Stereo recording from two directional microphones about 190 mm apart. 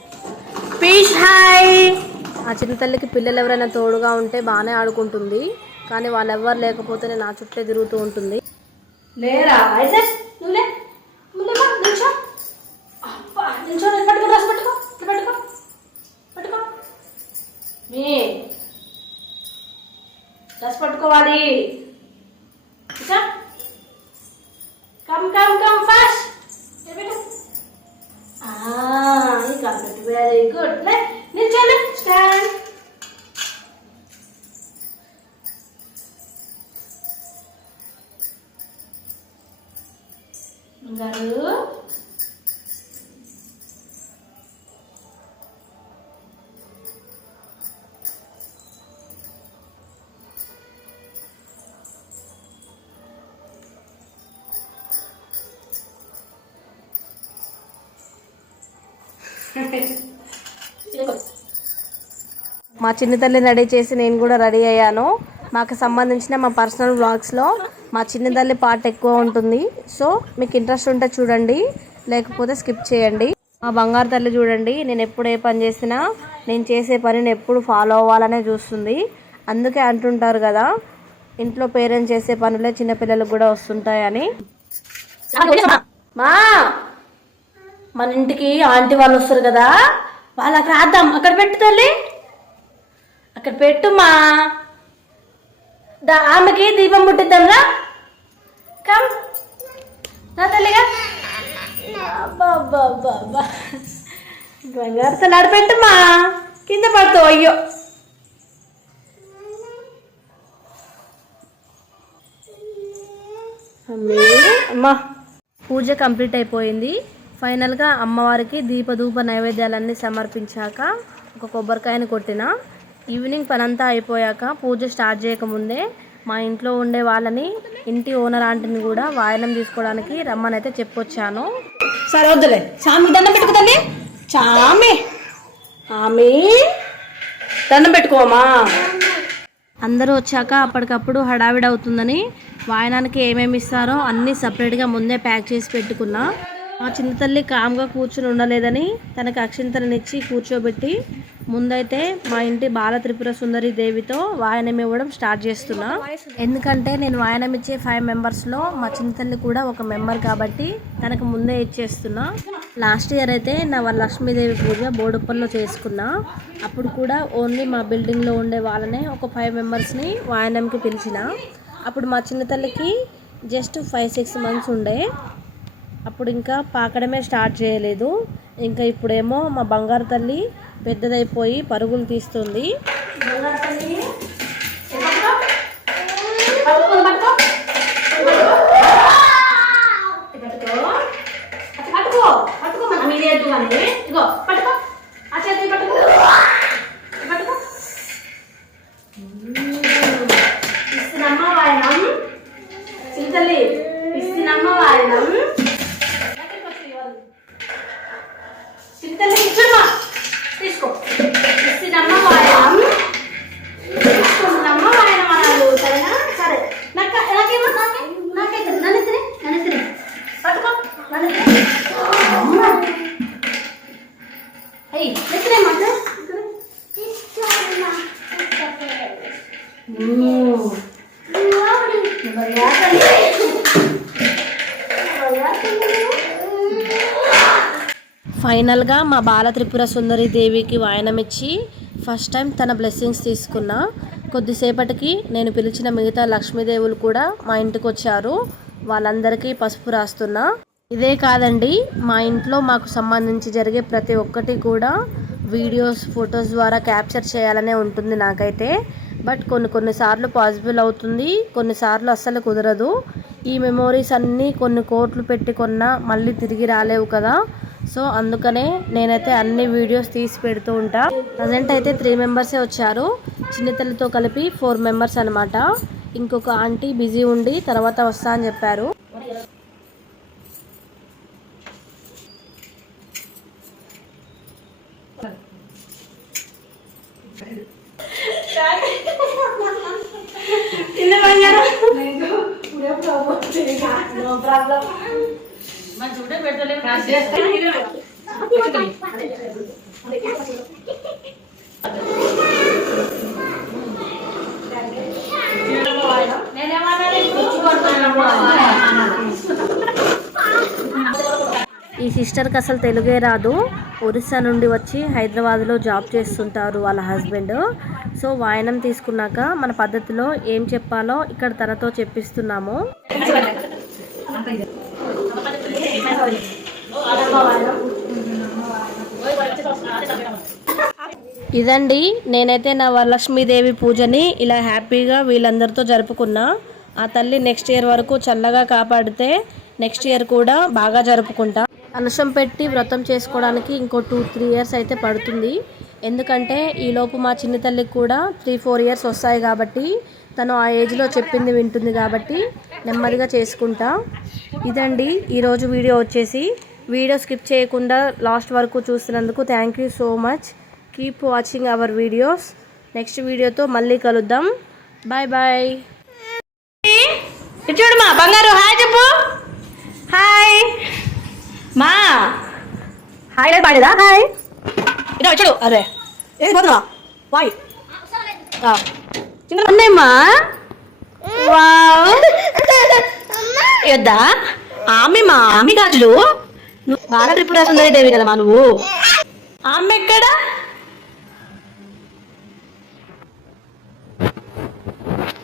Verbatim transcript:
పీష్ hi. ఆ చిన్న తల్లికి పిల్లలు ఎవరైనా తోడుగా ఉంటే బాగానే ఆడుకుంటుంది, కానీ వాళ్ళు ఎవరు లేకపోతేనే నా చుట్టే తిరుగుతూ ఉంటుంది. లేరా డ్రెస్ పట్టుకోవాలి. Come come come fast. Very good. నిల్చోలే stand. గారు మా చిన్న తల్లిని రెడీ చేసి నేను కూడా రెడీ అయ్యాను. మాకు సంబంధించిన మా పర్సనల్ వ్లాగ్స్లో మా చిన్న తల్లి పార్ట్ ఎక్కువ ఉంటుంది. సో మీకు ఇంట్రెస్ట్ ఉంటే చూడండి, లేకపోతే స్కిప్ చేయండి. మా బంగారు తల్లి చూడండి, నేను ఎప్పుడు ఏ పని చేసినా నేను చేసే పనిని ఎప్పుడు ఫాలో అవ్వాలనే చూస్తుంది. అందుకే అంటుంటారు కదా, ఇంట్లో పేరెంట్స్ చేసే పనులే చిన్నపిల్లలకు కూడా వస్తుంటాయని. మా మన ఇంటికి ఆంటీ వాళ్ళు వస్తారు కదా, వాళ్ళకి రాద్దాం. అక్కడ పెట్టు తల్లి, అక్కడ పెట్టుమా. ఆమెకి దీపం పుట్టిద్దాం రా. కమ్ నా తల్లిగా. బంగారు తల్లి ఆడ పెట్టుమా, కింద పడుతావు. అయ్యో అమ్మా. పూజ కంప్లీట్ అయిపోయింది. ఫైనల్గా అమ్మవారికి దీపధూప నైవేద్యాలన్నీ సమర్పించాక ఒక కొబ్బరికాయని కొట్టిన. ఈవినింగ్ పనంతా అయిపోయాక పూజ స్టార్ట్ చేయకముందే మా ఇంట్లో ఉండే వాళ్ళని, ఇంటి ఓనర్ ఆంటీని కూడా వాయనం తీసుకోవడానికి రమ్మని అయితే చెప్పొచ్చాను. సరే వద్దులే, చామి దండం పెట్టుకుందండి. చామి ఆమె దండం పెట్టుకోమా. అందరూ వచ్చాక అప్పటికప్పుడు హడావిడి అవుతుందని వాయనానికి ఏమేమి ఇస్తారో అన్నీ సపరేట్గా ముందే ప్యాక్ చేసి పెట్టుకున్నా. మా చిన్న తల్లి కామ్గా కూర్చుని ఉండలేదని తనకు అక్షింతలనిచ్చి కూర్చోబెట్టి ముందైతే మా ఇంటి బాల త్రిపుర సుందరి దేవితో వాయనం ఇవ్వడం స్టార్ట్ చేస్తున్నా. ఎందుకంటే నేను వాయనం ఇచ్చే ఫైవ్ మెంబర్స్లో మా చిన్న తల్లి కూడా ఒక మెంబర్ కాబట్టి తనకు ముందే ఇచ్చేస్తున్నా. లాస్ట్ ఇయర్ అయితే నా వరలక్ష్మీదేవి పూజ బోడుప్పల్లో చేసుకున్నా. అప్పుడు కూడా ఓన్లీ మా బిల్డింగ్లో ఉండే వాళ్ళనే ఒక ఫైవ్ మెంబర్స్ని వాయనంకి పిలిచిన. అప్పుడు మా చిన్న తల్లికి జస్ట్ ఫైవ్ సిక్స్ మంత్స్ ఉండే. అప్పుడు ఇంకా పాకడమే స్టార్ట్ చేయలేదు. ఇంకా ఇప్పుడేమో మా బంగారు తల్లి పెద్దదైపోయి పరుగులు తీస్తుంది. ఇస్తున్నమ్మ వాయనం చింతల్లి ఇస్తున్నమ్మ వాయనం చింతల్లి ఇచ్చుమా తీసుకో ఇస్తున్నమ్మ వాయనం తీసుకుంటున్నమ్మ వాయనం అనాలు సరేనా సరే నాకు నాకేమో నాకే నాకే నన్ను తినే నన్ను తినే పట్టుకో నన్ను తినే అయ్యి ఎత్తునే మాట ఫైనల్గా మా బాల త్రిపుర సుందరి దేవికి వాయనం ఇచ్చి ఫస్ట్ టైం తన బ్లెస్సింగ్స్ తీసుకున్నా. కొద్దిసేపటికి నేను పిలిచిన మిగతా లక్ష్మీదేవులు కూడా మా ఇంటికి వచ్చారు. వాళ్ళందరికీ పసుపు రాస్తున్నా. ఇదే కాదండి, మా ఇంట్లో మాకు సంబంధించి జరిగే ప్రతి ఒక్కటి కూడా వీడియోస్ ఫొటోస్ ద్వారా క్యాప్చర్ చేయాలనే ఉంటుంది నాకైతే. బట్ కొన్ని కొన్నిసార్లు పాసిబుల్ అవుతుంది, కొన్నిసార్లు అస్సలు కుదరదు. ఈ మెమోరీస్ అన్నీ కొన్ని కోట్లు పెట్టి కొన్నా మళ్ళీ తిరిగి రాలేవు కదా. సో అందుకనే నేనైతే అన్ని వీడియోస్ తీసి పెడుతూ ఉంటా. ప్రజెంట్ అయితే త్రీ మెంబర్సే వచ్చారు, చిన్నతల్లితో కలిపి ఫోర్ మెంబర్స్ అనమాట. ఇంకొక ఆంటీ బిజీ ఉండి తర్వాత వస్తా అని చెప్పారు. ఈ సిస్టర్కి అసలు తెలుగే రాదు. ఒరిస్సా నుండి వచ్చి హైదరాబాద్లో జాబ్ చేస్తుంటారు వాళ్ళ హస్బెండ్. సో వాయనం తీసుకున్నాక మన పద్ధతిలో ఏం చెప్పాలో ఇక్కడ తనతో చెప్పిస్తున్నాము. ఇదండి, నేనైతే నా వరలక్ష్మీదేవి పూజని ఇలా హ్యాపీగా వీళ్ళందరితో జరుపుకున్నా. ఆ తల్లి నెక్స్ట్ ఇయర్ వరకు చల్లగా కాపాడితే నెక్స్ట్ ఇయర్ కూడా బాగా జరుపుకుంటా. అనుషం పెట్టి వ్రతం చేసుకోవడానికి ఇంకో టూ త్రీ ఇయర్స్ అయితే పడుతుంది. ఎందుకంటే ఈలోపు మా చిన్న తల్లికి కూడా త్రీ ఫోర్ ఇయర్స్ వస్తాయి కాబట్టి తను ఆ ఏజ్లో చెప్పింది వింటుంది కాబట్టి నెమ్మదిగా చేసుకుంటా. ఇదండి ఈరోజు వీడియో వచ్చేసి. వీడియో స్కిప్ చేయకుండా లాస్ట్ వరకు చూస్తున్నందుకు thank you so much. Keep watching our videos. Next వీడియోతో మళ్ళీ కలుద్దాం. Bye bye. చూడమ్మా బంగారు హాయ్ చెప్పు. హాయ్ మా హాయ్ లేదు పాడేదా. హాయ్ ఇదా వచ్చాడు. అరే ఏది పోతున్నా వాయ్ చిన్న ఉన్నాయమ్మా. వద్దా ఆమె మా ఆమె గాజులు బాగా త్రిపుర సుందరి దేవి కదమ్మా నువ్వు. ఆమె ఎక్కడ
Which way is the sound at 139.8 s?
5° left (ahead or behind).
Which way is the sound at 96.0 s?
5° left (ahead or behind).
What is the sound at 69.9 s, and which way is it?
A woman's voice, 15° left (ahead or behind).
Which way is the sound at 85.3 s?
Centre (ahead or behind).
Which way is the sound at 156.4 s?
15° left (ahead or behind).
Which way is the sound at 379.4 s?
5° right (ahead or behind).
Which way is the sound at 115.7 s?
10° left (ahead or behind).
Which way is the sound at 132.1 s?
35° left (ahead or behind).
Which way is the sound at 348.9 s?
15° left (ahead or behind).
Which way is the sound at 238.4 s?
25° left (ahead or behind).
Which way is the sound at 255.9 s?
20° left (ahead or behind).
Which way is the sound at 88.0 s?
Centre (ahead or behind).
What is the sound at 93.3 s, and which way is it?
A woman's voice, centre (ahead or behind).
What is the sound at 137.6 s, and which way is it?
Speech, centre (ahead or behind).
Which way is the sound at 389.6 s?
15° left (ahead or behind).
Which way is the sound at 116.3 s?
15° left (ahead or behind).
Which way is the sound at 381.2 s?
10° right (ahead or behind).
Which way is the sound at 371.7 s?
Centre (ahead or behind).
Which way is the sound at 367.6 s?
Centre (ahead or behind).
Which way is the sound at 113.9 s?
15° right (ahead or behind).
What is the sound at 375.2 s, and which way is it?
A woman's voice, 10° left (ahead or behind).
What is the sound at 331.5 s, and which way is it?
A woman's voice, 20° left (ahead or behind).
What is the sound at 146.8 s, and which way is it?
A woman's voice, 5° left (ahead or behind).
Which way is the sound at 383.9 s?
5° left (ahead or behind).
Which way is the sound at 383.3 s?
15° right (ahead or behind).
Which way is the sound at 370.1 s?
10° right (ahead or behind).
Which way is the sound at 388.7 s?
20° right (ahead or behind).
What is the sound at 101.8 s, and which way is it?
A child's voice, centre (ahead or behind).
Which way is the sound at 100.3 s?
Centre (ahead or behind).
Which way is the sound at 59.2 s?
55° left (ahead or behind).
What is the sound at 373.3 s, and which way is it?
A woman's voice, 10° right (ahead or behind).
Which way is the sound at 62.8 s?
20° left (ahead or behind).